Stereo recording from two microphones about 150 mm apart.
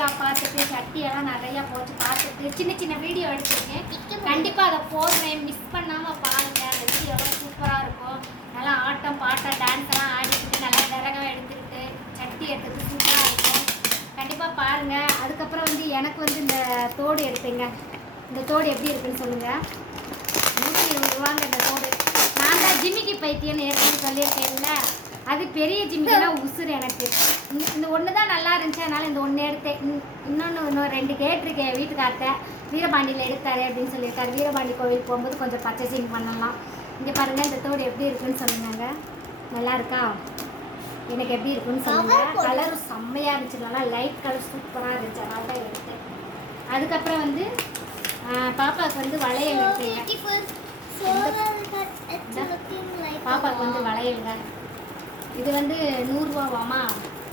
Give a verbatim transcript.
பார்த்துட்டு சட்டியெல்லாம் நிறையா போட்டு பார்த்துட்டு சின்ன சின்ன வீடியோ எடுத்துருக்கேன். கண்டிப்பாக அதை போடுறேன், மிஸ் பண்ணாமல் பாருங்கள். அந்த வீடியோலாம் சூப்பராக இருக்கும். நல்லா ஆட்டம் பாட்டம் டான்ஸ் எல்லாம் ஆடிக்கிட்டு நல்லா விறகம் எடுத்துக்கிட்டு சட்டி எடுத்துட்டு சூப்பராக இருக்கும். கண்டிப்பாக பாருங்கள். அதுக்கப்புறம் வந்து எனக்கு வந்து இந்த தோடு எடுத்துங்க. இந்த தோடு எப்படி இருக்குன்னு சொல்லுங்கள். நூற்றி இருபது ரூபாங்க இந்த தோடு. நான் தான் ஜிமிக்கி பைத்தியன்னு ஏற்கனவே சொல்லியிருக்கேன்ல, அது பெரிய ஜிமிக்கிலாம் உசுறு எனக்கு. இந்த ஒன்று தான் நல்லா இருந்துச்சு, அதனால் இந்த ஒன்று எடுத்தேன். இன்னொன்று இன்னும் ரெண்டு கேட்டிருக்கேன் வீட்டுக்கார்ட்ட. வீரபாண்டியில் எடுத்தாரு அப்படின்னு சொல்லியிருக்காரு. வீரபாண்டி கோவில் போகும்போது கொஞ்சம் பர்ச்சேசிங் பண்ணலாம். இங்கே பாருங்கள் இந்த தோடு எப்படி இருக்குன்னு சொல்லுங்க. நல்லா இருக்கா? எனக்கு எப்படி இருக்குன்னு சொல்லுங்கள். கலரும் செம்மையாக இருந்துச்சு, நல்லா லைட் கலர் சூப்பராக இருந்துச்சு, அதனால தான் எடுத்தேன். அதுக்கப்புறம் வந்து பாப்பாவுக்கு வந்து வளையல் எடுத்தேங்க. பாப்பாவுக்கு வந்து வளையலுங்க. இது வந்து நூறுரூவாவாமா?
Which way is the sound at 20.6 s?
20° left (ahead or behind).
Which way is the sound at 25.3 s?
10° left (ahead or behind).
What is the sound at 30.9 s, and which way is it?
A woman's voice, 15° left (ahead or behind).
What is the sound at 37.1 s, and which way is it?
A woman's voice, 15° left (ahead or behind).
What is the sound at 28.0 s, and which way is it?
A woman's voice, 15° left (ahead or behind).